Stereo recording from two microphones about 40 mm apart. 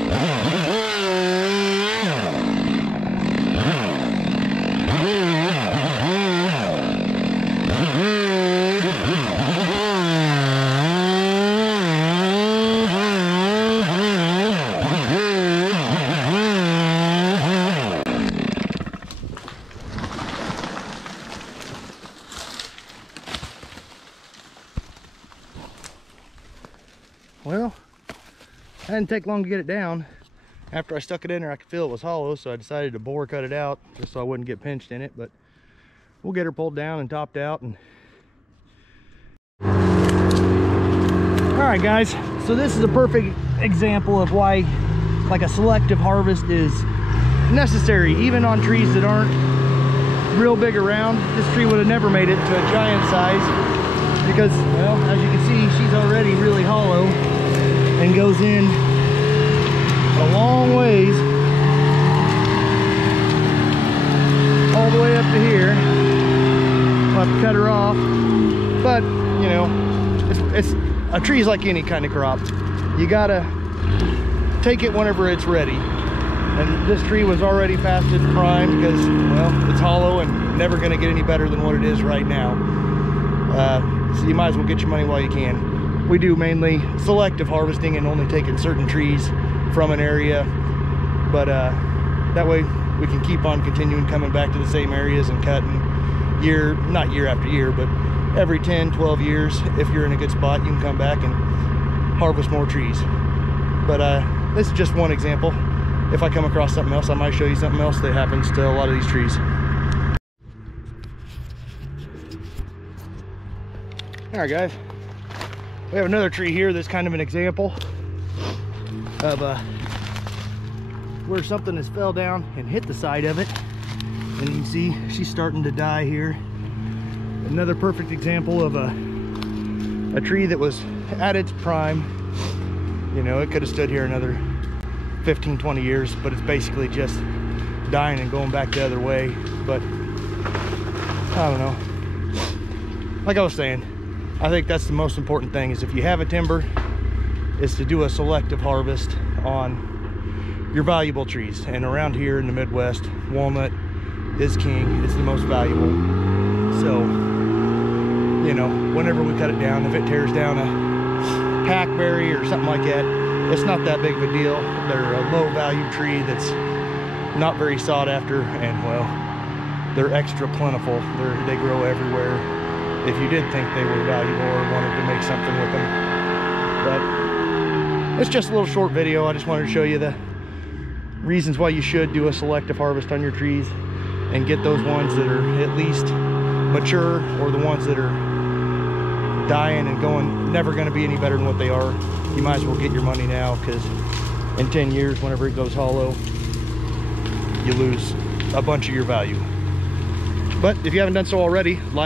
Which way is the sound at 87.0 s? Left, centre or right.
Centre.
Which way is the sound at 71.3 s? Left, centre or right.
Right.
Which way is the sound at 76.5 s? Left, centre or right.
Right.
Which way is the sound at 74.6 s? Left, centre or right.
Right.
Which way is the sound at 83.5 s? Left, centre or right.
Centre.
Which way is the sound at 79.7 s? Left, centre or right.
Right.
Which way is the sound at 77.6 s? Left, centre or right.
Right.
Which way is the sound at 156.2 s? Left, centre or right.
Right.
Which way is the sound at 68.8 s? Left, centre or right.
Right.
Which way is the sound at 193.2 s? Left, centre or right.
Right.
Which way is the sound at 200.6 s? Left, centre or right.
Right.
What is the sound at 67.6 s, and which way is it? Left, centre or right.
Speech, left.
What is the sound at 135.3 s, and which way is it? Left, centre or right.
Speech, right.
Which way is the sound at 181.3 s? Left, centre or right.
Right.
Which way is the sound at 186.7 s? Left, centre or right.
Right.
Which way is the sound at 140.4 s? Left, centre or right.
Right.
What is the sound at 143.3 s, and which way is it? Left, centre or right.
Speech, right.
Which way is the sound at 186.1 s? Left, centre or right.
Right.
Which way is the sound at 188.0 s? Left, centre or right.
Right.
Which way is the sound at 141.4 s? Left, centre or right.
Right.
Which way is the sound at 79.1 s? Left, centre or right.
Right.